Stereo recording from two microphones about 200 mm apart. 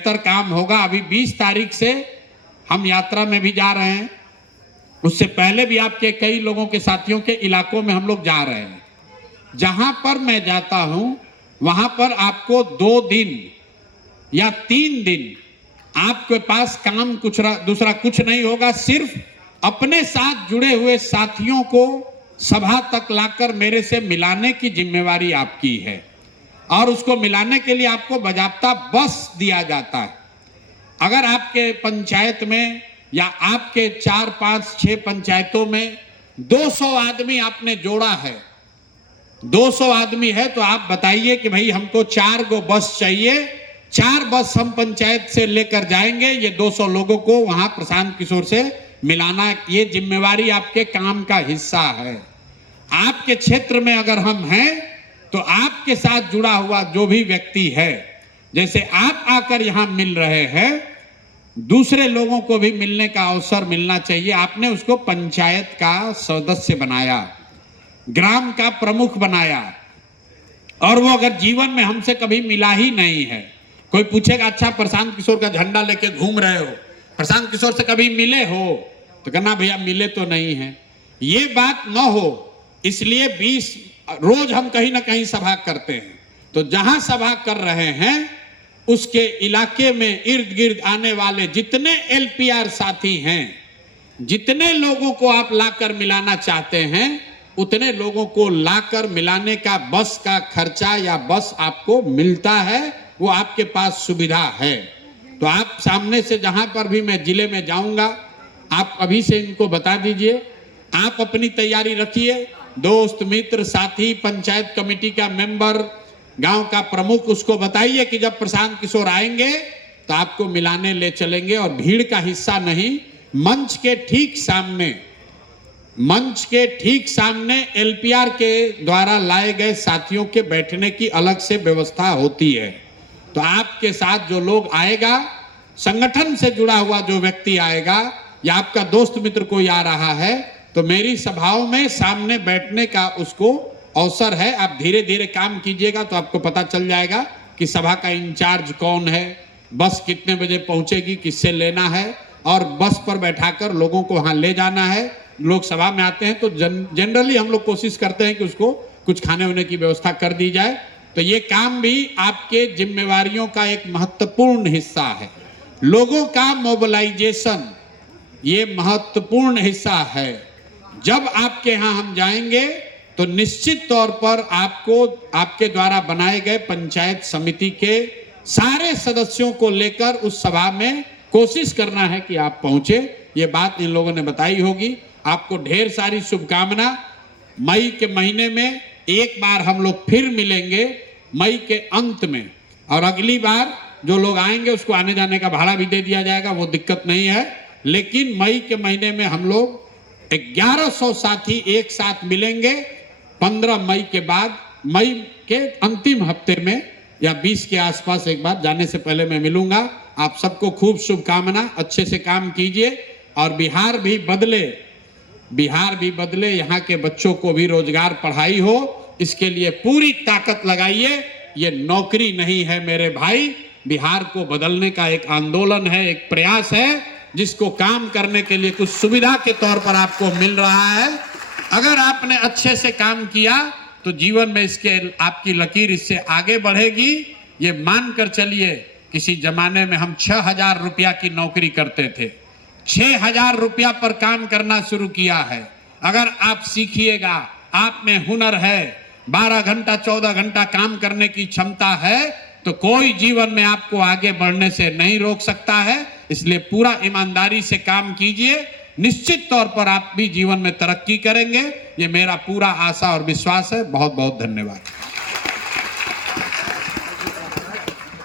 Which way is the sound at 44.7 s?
15° right (ahead or behind).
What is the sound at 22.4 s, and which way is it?
A man's voice, 10° right (ahead or behind).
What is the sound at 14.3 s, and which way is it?
A man's voice, 10° right (ahead or behind).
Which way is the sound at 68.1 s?
10° right (ahead or behind).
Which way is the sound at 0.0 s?
10° right (ahead or behind).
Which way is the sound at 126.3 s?
15° right (ahead or behind).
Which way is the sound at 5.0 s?
10° right (ahead or behind).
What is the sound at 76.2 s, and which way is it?
A man's voice, 20° left (ahead or behind).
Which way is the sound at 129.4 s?
15° right (ahead or behind).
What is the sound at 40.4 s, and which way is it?
A man's voice, 10° right (ahead or behind).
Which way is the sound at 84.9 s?
15° right (ahead or behind).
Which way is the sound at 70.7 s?
15° right (ahead or behind).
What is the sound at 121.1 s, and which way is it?
A man's voice, 15° right (ahead or behind).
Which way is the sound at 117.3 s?
15° right (ahead or behind).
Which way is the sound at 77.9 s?
10° right (ahead or behind).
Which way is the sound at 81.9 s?
15° right (ahead or behind).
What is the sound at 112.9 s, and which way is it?
A man's voice, 15° right (ahead or behind).